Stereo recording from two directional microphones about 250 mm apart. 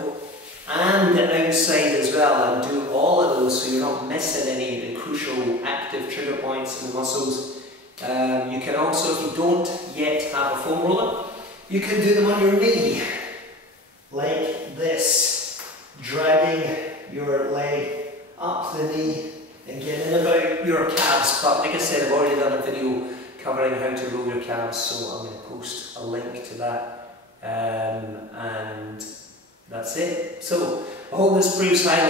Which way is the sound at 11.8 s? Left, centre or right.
Centre.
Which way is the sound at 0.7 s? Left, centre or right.
Centre.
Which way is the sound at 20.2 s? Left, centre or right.
Centre.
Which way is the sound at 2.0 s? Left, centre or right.
Centre.